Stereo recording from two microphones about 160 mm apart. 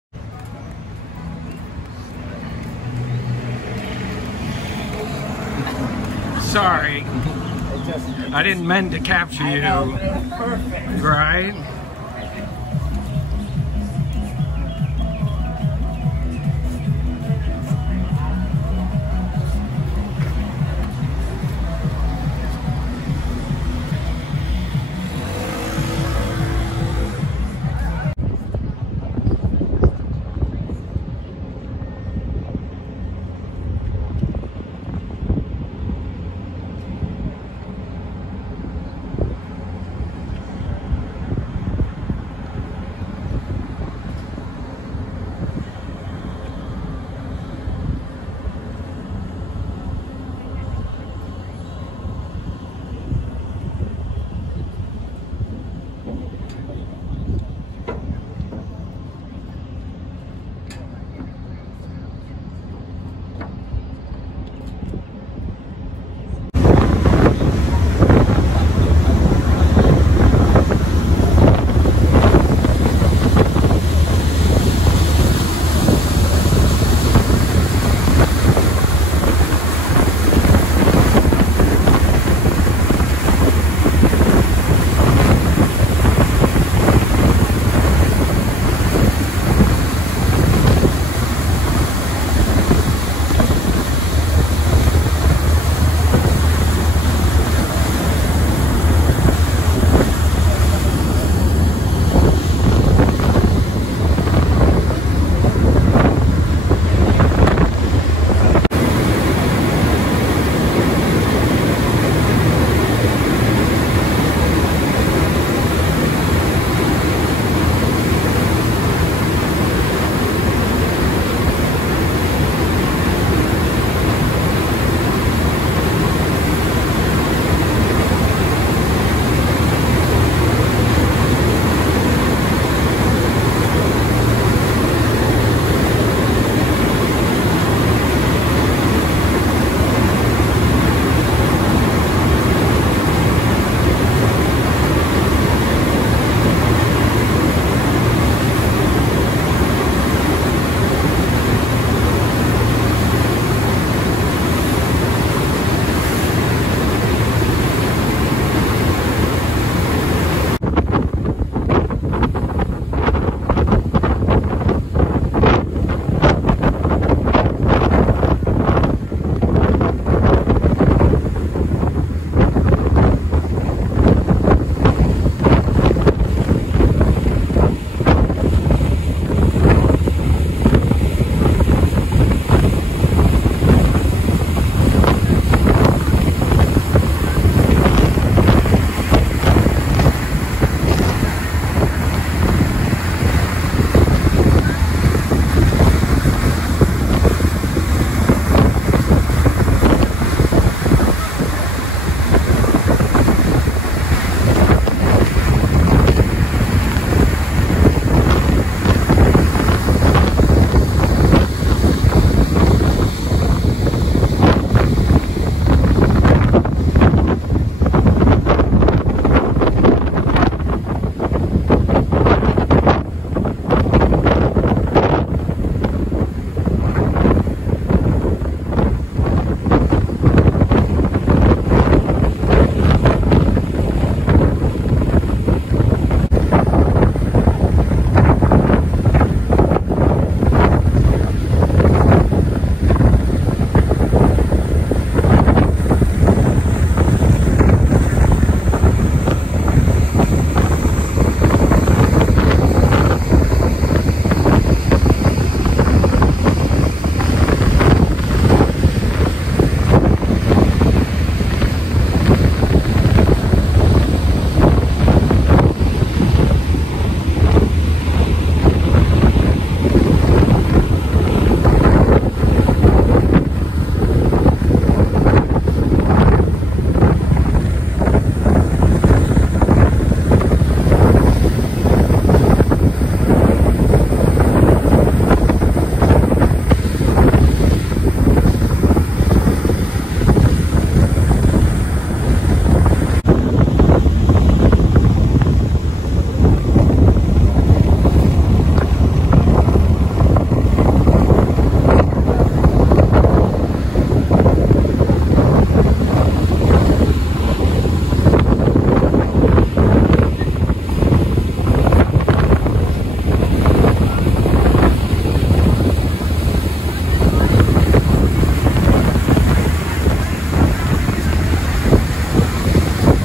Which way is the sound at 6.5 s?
10° right (ahead or behind).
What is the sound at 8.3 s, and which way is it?
Speech, 10° right (ahead or behind).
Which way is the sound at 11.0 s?
20° right (ahead or behind).